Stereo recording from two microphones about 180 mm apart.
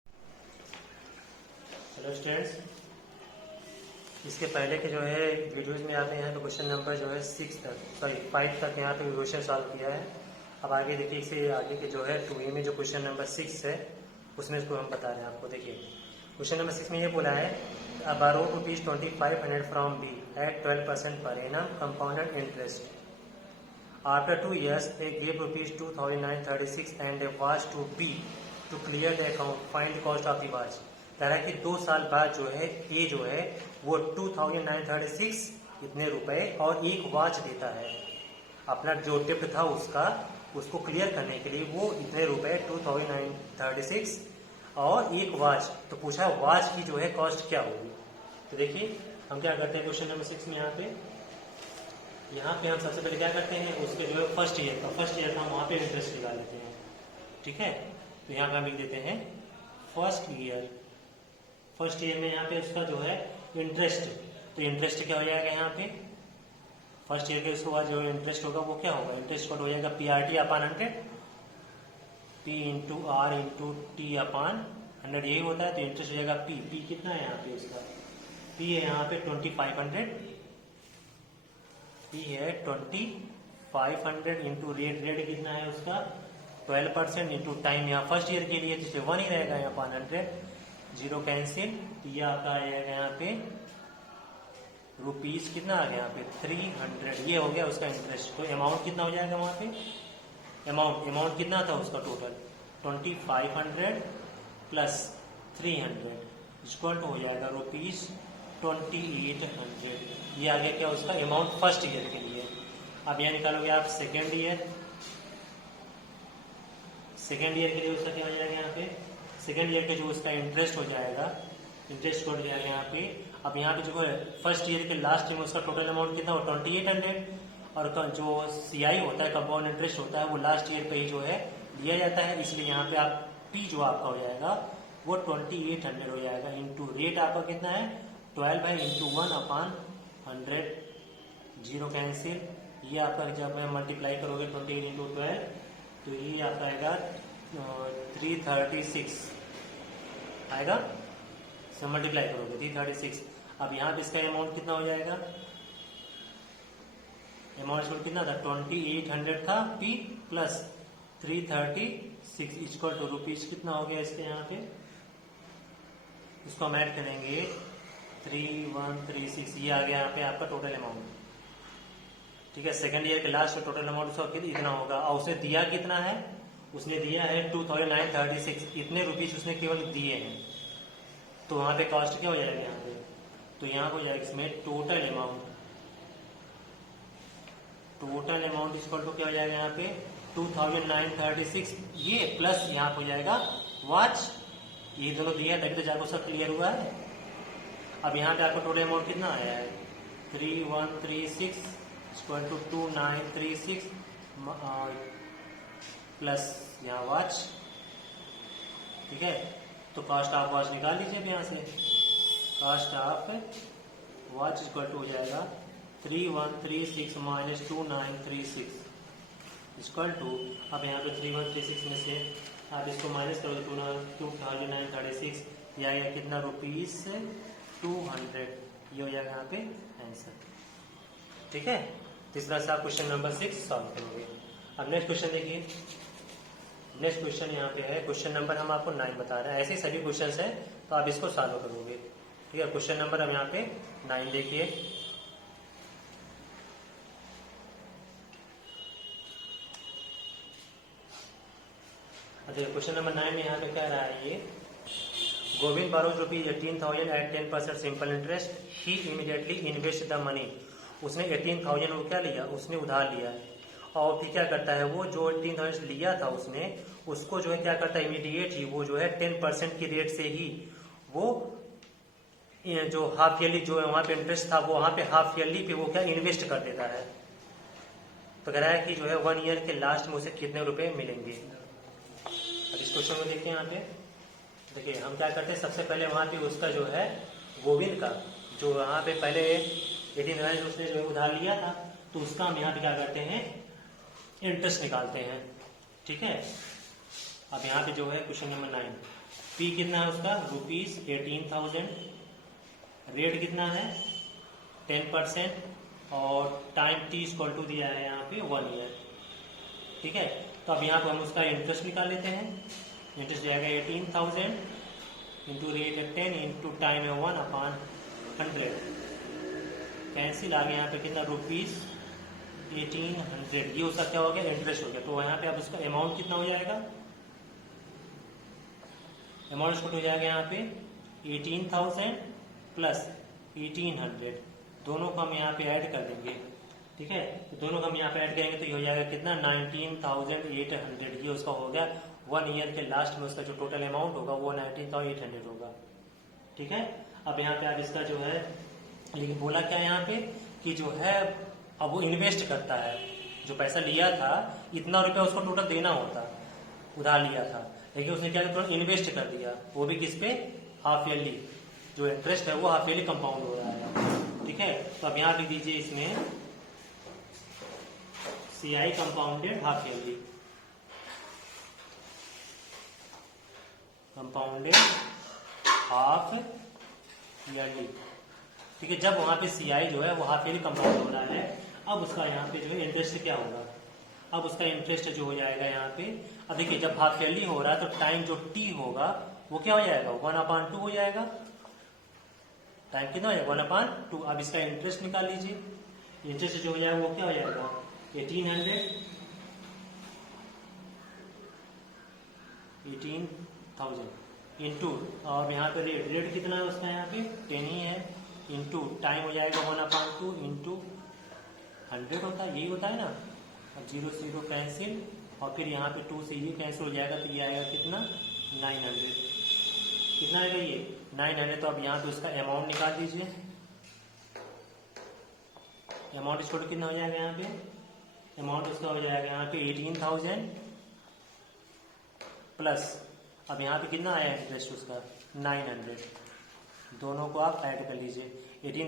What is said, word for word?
Hello students, इसके पहले के जो है वीडियोज़ में आपने यहाँ पे क्वेश्चन नंबर जो है सिक्स तक सॉरी फाइव तक यहाँ पे क्वेश्चन सॉल्व किया है। अब आगे देखिए, इससे आगे के जो है टू ए में जो क्वेश्चन नंबर सिक्स है उसमें इसको हम बता रहे हैं आपको। देखिए क्वेश्चन नंबर सिक्स में ये बोला है बारो rupees twenty five hundred from B eight twelve percent per annum compounded interest. After two years they give rupees two thousand nine thirty six and they watch to be to clear the account, find the cost of the watch. कह रहा है कि दो साल बाद जो है ए जो है वो two thousand nine thirty six इतने रुपए और एक वॉच देता है। अपना जो टिप्ट था उसका उसको क्लियर करने के लिए वो इतने रुपए two thousand nine thirty six और एक वॉच। तो पूछा वॉच की जो है कॉस्ट क्या होगी। तो देखिए हम क्या करते हैं क्वेश्चन नंबर सिक्स में, यहाँ पे यहाँ पे हम सबसे पहले क्या करते हैं, उसके जो है फर्स्ट ईयर का फर्स्ट ईयर का हम वहां पे इंटरेस्ट निकाल लेते हैं। ठीक है, तो यहाँ पे हम लिख देते हैं फर्स्ट ईयर। फर्स्ट ईयर में यहाँ पे उसका जो है इंटरेस्ट, तो इंटरेस्ट क्या हो जाएगा यहाँ पे फर्स्ट ईयर के उसको जो इंटरेस्ट होगा वो क्या होगा, इंटरेस्ट कट हो जाएगा P R T upon hundred, P into are into T upon hundred, यही होता है। तो इंटरेस्ट हो जाएगा पी, पी कितना है यहाँ पे उसका, पी है यहाँ पे ट्वेंटी फाइव हंड्रेड, पी है twenty five hundred into rate, rate कितना है उसका ट्वेल्व परसेंट इंटू टाइम, यहाँ फर्स्ट ईयर के लिए जिससे वन ही रहेगा यहाँ अपॉन हंड्रेड, जीरो कैंसिल, तो ये आपका आ जाएगा यहाँ पे रुपीज कितना आ गया यहाँ पे थ्री हंड्रेड, ये हो गया उसका इंटरेस्ट। तो अमाउंट कितना हो जाएगा वहां पे, अमाउंट अमाउंट कितना था उसका total twenty five hundred plus three hundred equal to हो जाएगा रुपीज ट्वेंटी एट हंड्रेड। ये आ गया क्या उसका अमाउंट फर्स्ट ईयर के लिए। अब यह निकालोगे आप सेकेंड ईयर, सेकेंड ईयर के लिए उसका क्या हो जाएगा यहाँ पे, सेकेंड ईयर के जो उसका इंटरेस्ट हो जाएगा, इंटरेस्ट हो जाएगा यहाँ पे। अब यहाँ पे जो है फर्स्ट ईयर के लास्ट में उसका टोटल अमाउंट कितना हो ट्वेंटी एट हंड्रेड, और जो सी आई होता है कंपाउंड इंटरेस्ट होता है वो लास्ट ईयर पे ही जो है दिया जाता है, इसलिए यहाँ पे आप पी जो आपका हो जाएगा वो ट्वेंटी एट हंड्रेड हो जाएगा इंटू रेट आपका कितना है ट्वेल्व है into one upon hundred, zero cancel, ये आपका जब मल्टीप्लाई करोगे ट्वेंटी एट इंटू ट्वेल्व तो ये आपका आएगा थ्री थर्टी सिक्स आएगा, से मल्टीप्लाई करोगे थ्री थर्टी सिक्स। अब यहाँ पे इसका अमाउंट कितना हो जाएगा, अमाउंट कितना था ट्वेंटी एट हंड्रेड था P plus three thirty six equal to rupees कितना हो गया इसके यहाँ पे, इसको हम ऐड करेंगे थ्री वन थ्री सिक्स, ये आ गया यहाँ पे आपका टोटल अमाउंट। ठीक है, सेकंड ईयर के लास्ट टोटल अमाउंट उसका इतना होगा, और उसने दिया कितना है, उसने दिया है two thousand nine thirty six, इतने रुपीज उसने केवल दिए हैं। तो वहां पे कॉस्ट क्या हो जाएगा यहाँ पे, तो यहाँ हो जाएगा इसमें total amount, total amount equal to क्या हो जाएगा यहाँ पे two thousand nine thirty six, ये प्लस यहाँ हो जाएगा वॉच, ये दोनों दिया तभी तो जाकर सब क्लियर हुआ है। अब यहाँ पे आपका टोटल अमाउंट कितना आया है three one three six equal to to nine three six plus यहाँ वॉच। ठीक है, तो कॉस्ट ऑफ वॉच निकाल लीजिए अब यहाँ से, cost of watch equal to हो जाएगा three one three six minus two nine three six equal to, अब यहाँ पे थ्री वन थ्री सिक्स में से आप इसको माइनस करोगे to two thousand nine thirty six, ये आएगा कितना रुपीज टू हंड्रेड, ये हो जाएगा यहाँ पे आंसर। ठीक है। तो इस तरह से आप क्वेश्चन नंबर सिक्स सॉल्व करोगे। अब नेक्स्ट क्वेश्चन देखिए। नेक्स्ट क्वेश्चन यहाँ पे है, क्वेश्चन नंबर हम आपको नाइन बता रहे हैं। ऐसे सभी क्वेश्चन है तो आप इसको सॉल्व करोगे। ठीक है, क्वेश्चन नंबर हम यहाँ पे नाइन देखिए। अच्छा, क्वेश्चन नंबर नाइन में यहाँ पे कह रहा है ये, Govind borrows rupees eighteen thousand eight ten percent simple interest, he immediately invest the money. उसने एटीन थाउजेंड वो क्या लिया, उसने उधार लिया और फिर क्या करता है वो जो एटीन थाउजेंड लिया था उसने उसको जो है क्या करता है इमीडिएट ही वो जो है टेन परसेंट की रेट से ही वो जो हाफ ईयरली जो वहां पे इंटरेस्ट था वो वहां पे हाफ ईयरली पे वो क्या इन्वेस्ट कर देता है। तो कह रहा है कि जो है वन ईयर के लास्ट में उसे कितने रुपए मिलेंगे। अब इस क्वेश्चन को देखते हैं। यहाँ पे देखिए हम क्या करते हैं, सबसे पहले वहां पे उसका जो है गोविंद का जो वहां पे पहले एटीन थाउजेंड उसने जो है उधार लिया था तो उसका हम यहाँ पे क्या करते हैं इंटरेस्ट निकालते हैं। ठीक है, अब यहाँ पे जो है क्वेश्चन नंबर नाइन, पी कितना है उसका रुपीज एटीन थाउजेंड, रेट कितना है टेन परसेंट और टाइम टी इक्वल टू दिया है यहाँ पे वन ईयर। ठीक है, तो अब यहाँ पे हम उसका इंटरेस्ट निकाल लेते हैं। इंटरेस्ट जाएगा एटीन थाउजेंड इंटू रेट है टेन इंटू टाइम है वन अपॉन हंड्रेड, कैंसिल आ गया यहाँ पे कितना रुपीज एटीन हंड्रेड, ये उसका क्या हो गया इंटरेस्ट हो गया। तो यहाँ पे अब उसका अमाउंट कितना हो जाएगा, अमाउंट इसको हो जाएगा यहाँ पे eighteen thousand plus eighteen hundred, दोनों को हम यहाँ पे ऐड कर देंगे। ठीक है, तो दोनों को हम यहाँ पे ऐड करेंगे तो ये हो जाएगा कितना नाइनटीन थाउजेंड एट हंड्रेड, ये उसका हो गया वन ईयर के लास्ट में उसका जो टोटल अमाउंट होगा वो नाइनटीन थाउजेंड एट हंड्रेड होगा। ठीक है, अब यहाँ पे आप इसका जो है लेकिन बोला क्या यहाँ पे कि जो है अब वो इन्वेस्ट करता है, जो पैसा लिया था इतना रुपया उसको टोटल देना होता, उधार लिया था, लेकिन उसने क्या किया इन्वेस्ट कर दिया, वो भी किस पे हाफ ईयरली, जो इंटरेस्ट है वो हाफ ईयरली कंपाउंड हो रहा है। ठीक है, तो अब यहाँ लिख दीजिए इसमें सी आई compounded half yearly, compounded half yearly. ठीक है, जब वहां पे सी आई जो है वो हाफ ईयरली कंपाउंड हो रहा है, अब उसका यहाँ पे जो है इंटरेस्ट क्या होगा, अब उसका इंटरेस्ट जो हो जाएगा यहाँ पे, अब देखिए जब हाफ ईयरली हो रहा है तो टाइम जो टी होगा वो क्या हो जाएगा वन अपॉन टू हो जाएगा, टाइम कितना हो जाएगा वन अपॉन टू। अब इसका इंटरेस्ट निकाल लीजिए, इंटरेस्ट जो हो जाएगा वो क्या हो जाएगा eighteen hundred eighteen thousand into और यहाँ पे रेट रेट कितना है उसका यहाँ पे टेन ही है, इंटू टाइम हो जाएगा one upon two into hundred होता है, यही होता है ना। अब जीरो जीरो कैंसिल और फिर यहाँ पे टू से ये कैंसिल हो जाएगा तो ये आएगा कितना नाइन हंड्रेड, कितना आएगा ये नाइन हंड्रेड। तो अब यहाँ पे उसका अमाउंट निकाल दीजिए, अमाउंट छोड़ कितना हो जाएगा यहाँ पे, अमाउंट उसका हो जाएगा यहाँ पे एटीन थाउजेंड प्लस अब यहाँ पे कितना आया इंटरेस्ट उसका नाइन हंड्रेड, दोनों को आप ऐड कर लीजिए। एटीन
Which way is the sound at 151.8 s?
25° right (ahead or behind).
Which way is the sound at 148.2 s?
20° right (ahead or behind).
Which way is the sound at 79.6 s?
30° right (ahead or behind).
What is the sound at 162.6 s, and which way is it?
A man's voice, 25° right (ahead or behind).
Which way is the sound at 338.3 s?
30° right (ahead or behind).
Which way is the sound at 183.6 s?
25° right (ahead or behind).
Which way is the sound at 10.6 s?
15° right (ahead or behind).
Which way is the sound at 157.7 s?
25° right (ahead or behind).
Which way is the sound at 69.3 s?
30° right (ahead or behind).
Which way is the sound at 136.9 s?
25° right (ahead or behind).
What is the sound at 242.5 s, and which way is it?
A man's voice, 20° right (ahead or behind).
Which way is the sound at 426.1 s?
25° right (ahead or behind).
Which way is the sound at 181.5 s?
25° right (ahead or behind).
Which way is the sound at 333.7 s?
30° right (ahead or behind).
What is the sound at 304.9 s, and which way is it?
A man's voice, 30° right (ahead or behind).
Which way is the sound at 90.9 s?
25° right (ahead or behind).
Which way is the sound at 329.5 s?
30° right (ahead or behind).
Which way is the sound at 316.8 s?
30° right (ahead or behind).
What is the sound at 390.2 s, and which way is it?
A man's voice, 25° right (ahead or behind).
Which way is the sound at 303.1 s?
35° right (ahead or behind).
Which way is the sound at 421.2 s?
25° right (ahead or behind).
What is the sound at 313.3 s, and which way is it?
A man's voice, 35° right (ahead or behind).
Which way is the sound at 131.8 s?
25° right (ahead or behind).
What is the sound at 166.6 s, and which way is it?
A man's voice, 25° right (ahead or behind).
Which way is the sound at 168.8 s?
25° right (ahead or behind).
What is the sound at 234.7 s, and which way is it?
A man's voice, 25° right (ahead or behind).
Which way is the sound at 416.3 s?
30° right (ahead or behind).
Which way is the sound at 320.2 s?
30° right (ahead or behind).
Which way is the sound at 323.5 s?
30° right (ahead or behind).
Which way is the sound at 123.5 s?
25° right (ahead or behind).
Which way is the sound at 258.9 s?
15° right (ahead or behind).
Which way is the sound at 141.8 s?
25° right (ahead or behind).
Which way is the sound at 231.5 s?
15° right (ahead or behind).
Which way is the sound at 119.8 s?
25° right (ahead or behind).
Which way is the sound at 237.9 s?
20° right (ahead or behind).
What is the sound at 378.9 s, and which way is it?
A man's voice, 30° right (ahead or behind).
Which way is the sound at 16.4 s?
20° right (ahead or behind).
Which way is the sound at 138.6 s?
20° right (ahead or behind).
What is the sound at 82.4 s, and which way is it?
A man's voice, 20° right (ahead or behind).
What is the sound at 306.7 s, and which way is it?
A man's voice, 35° right (ahead or behind).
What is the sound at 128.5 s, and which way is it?
A man's voice, 25° right (ahead or behind).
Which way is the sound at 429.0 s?
30° right (ahead or behind).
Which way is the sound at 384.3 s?
30° right (ahead or behind).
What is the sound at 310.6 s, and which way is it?
A man's voice, 35° right (ahead or behind).